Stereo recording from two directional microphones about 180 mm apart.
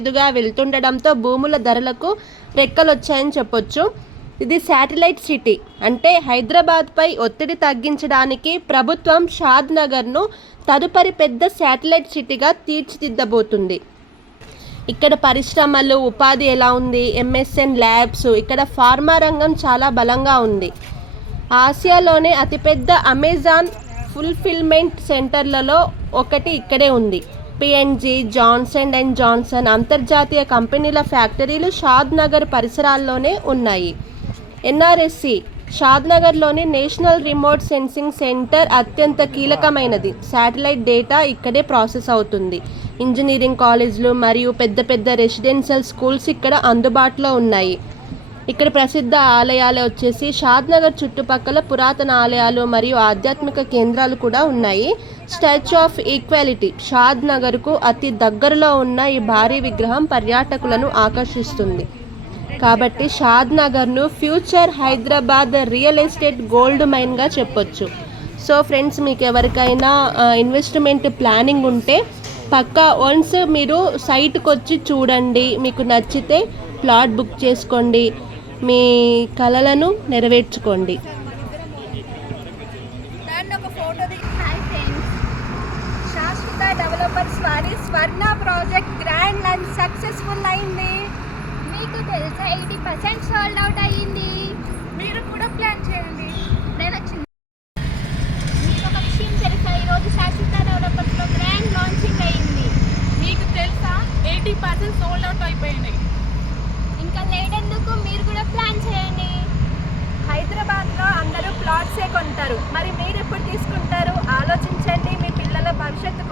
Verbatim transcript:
గా వెళ్తుండడంతో భూముల ధరలకు రెక్కలొచ్చాయని చెప్పొచ్చు. ఇది శాటిలైట్ సిటీ అంటే హైదరాబాద్పై ఒత్తిడి తగ్గించడానికి ప్రభుత్వం షాద్ నగర్ను తదుపరి పెద్ద శాటిలైట్ సిటీగా తీర్చిదిద్దబోతుంది. ఇక్కడ పరిశ్రమలు, ఉపాధి ఎలా ఉంది, ఎంఎస్ఎన్ ల్యాబ్స్, ఇక్కడ ఫార్మా రంగం చాలా బలంగా ఉంది. ఆసియాలోనే అతిపెద్ద అమెజాన్ ఫుల్ఫిల్మెంట్ సెంటర్లలో ఒకటి ఇక్కడే ఉంది. పిఎన్జీ, జాన్సన్ అండ్ జాన్సన్ అంతర్జాతీయ కంపెనీల ఫ్యాక్టరీలు షాద్ నగర్ పరిసరాల్లోనే ఉన్నాయి. ఎన్ఆర్ఎస్సి షాద్ నగర్లోని నేషనల్ రిమోట్ సెన్సింగ్ సెంటర్ అత్యంత కీలకమైనది. శాటిలైట్ డేటా ఇక్కడే ప్రాసెస్ అవుతుంది. ఇంజనీరింగ్ కాలేజీలు మరియు పెద్ద పెద్ద రెసిడెన్షియల్ స్కూల్స్ ఇక్కడ అందుబాటులో ఉన్నాయి. ఇక్కడ ప్రసిద్ధ ఆలయాలు వచ్చేసి షాద్ నగర్ చుట్టుపక్కల పురాతన ఆలయాలు మరియు ఆధ్యాత్మిక కేంద్రాలు కూడా ఉన్నాయి. స్టాచ్యూ ఆఫ్ ఈక్వాలిటీ షాద్ నగర్కు అతి దగ్గరలో ఉన్న ఈ భారీ విగ్రహం పర్యాటకులను ఆకర్షిస్తుంది. కాబట్టి షాద్ నగర్ను future Hyderabad real estate gold మైన్గా చెప్పొచ్చు. సో ఫ్రెండ్స్, మీకు ఎవరికైనా ఇన్వెస్ట్మెంట్ ప్లానింగ్ ఉంటే పక్కా వన్స్ మీరు సైట్కి వచ్చి చూడండి. మీకు నచ్చితే ప్లాట్ బుక్ చేసుకోండి. మీ కలలను నెరవేర్చుకోండి. శాశ్వత డెవలపర్స్ వారి స్వర్ణ ప్రాజెక్ట్ గ్రాండ్ అండ్ సక్సెస్ఫుల్ అయింది. మీకు తెలుసా ఎయిటీ పర్సెంట్ సోల్డ్ అవుట్ అయ్యింది. మీరు కూడా ప్లాన్ చేయండి. నేను వచ్చింది. మీకు ఒక విషయం తెలుసా, ఈరోజు శాశ్వత డెవలపర్స్లో గ్రాండ్ లాంచింగ్ అయింది. మీకు తెలుసా ఎయిటీ పర్సెంట్ సోల్డ్ అవుట్ అయిపోయినాయి. ఇంకా లేటెందుకు, మీరు కూడా ప్లాన్ చేయండి. హైదరాబాద్లో అందరూ ప్లాట్సే కొంటారు. మరి మీరు ఎప్పుడు తీసుకుంటారు? ఆలోచించండి. మీ పిల్లల భవిష్యత్తు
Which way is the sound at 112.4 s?
10° right (ahead or behind).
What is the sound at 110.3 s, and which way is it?
Vehicle, 10° right (ahead or behind).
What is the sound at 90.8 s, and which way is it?
Speech, 15° left (ahead or behind).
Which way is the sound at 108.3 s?
Centre (ahead or behind).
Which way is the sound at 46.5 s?
25° right (ahead or behind).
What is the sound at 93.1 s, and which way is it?
Child singing, 20° left (ahead or behind).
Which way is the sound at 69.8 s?
25° right (ahead or behind).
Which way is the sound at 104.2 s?
Centre (ahead or behind).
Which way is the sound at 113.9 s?
10° right (ahead or behind).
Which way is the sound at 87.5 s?
15° left (ahead or behind).